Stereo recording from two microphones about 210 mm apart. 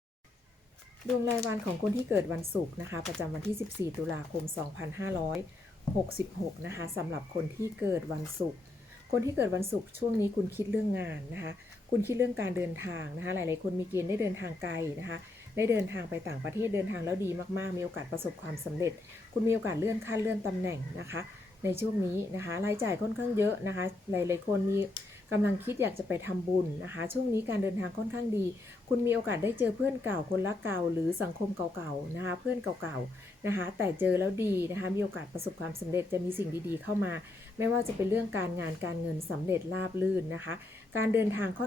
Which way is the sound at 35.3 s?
25° right (ahead or behind).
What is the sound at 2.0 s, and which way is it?
Speech, 10° right (ahead or behind).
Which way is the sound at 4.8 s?
10° right (ahead or behind).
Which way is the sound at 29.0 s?
10° right (ahead or behind).